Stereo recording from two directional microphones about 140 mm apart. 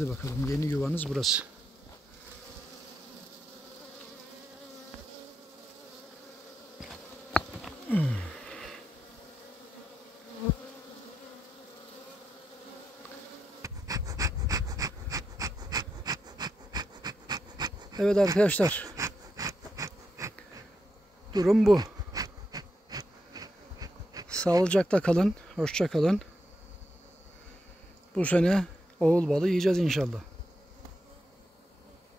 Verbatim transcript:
Hadi bakalım, yeni yuvanız burası. Evet arkadaşlar, durum bu. Sağlıcakla kalın, hoşça kalın. Bu sene oğul balı yiyeceğiz inşallah.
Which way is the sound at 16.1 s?
30° right (ahead or behind).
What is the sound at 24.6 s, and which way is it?
Speech, 10° left (ahead or behind).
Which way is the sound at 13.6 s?
25° right (ahead or behind).